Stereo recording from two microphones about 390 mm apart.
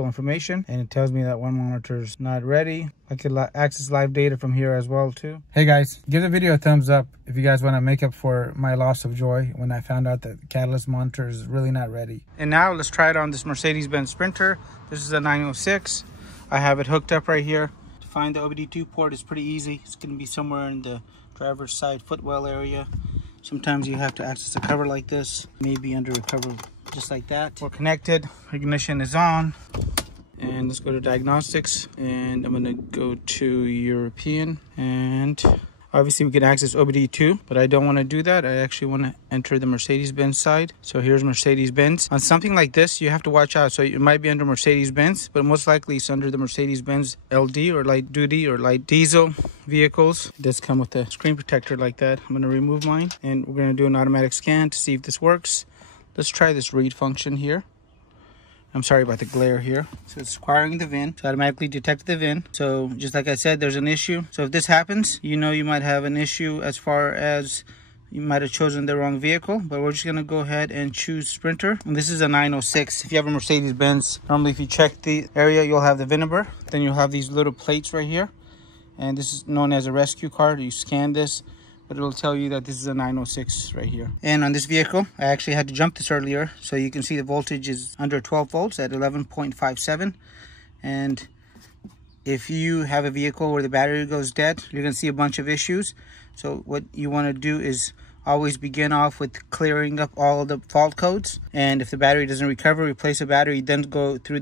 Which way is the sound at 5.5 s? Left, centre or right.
Centre.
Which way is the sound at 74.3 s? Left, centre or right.
Centre.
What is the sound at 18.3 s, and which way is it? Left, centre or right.
Speech, centre.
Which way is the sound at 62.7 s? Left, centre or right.
Centre.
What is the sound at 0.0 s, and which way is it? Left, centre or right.
Speech, centre.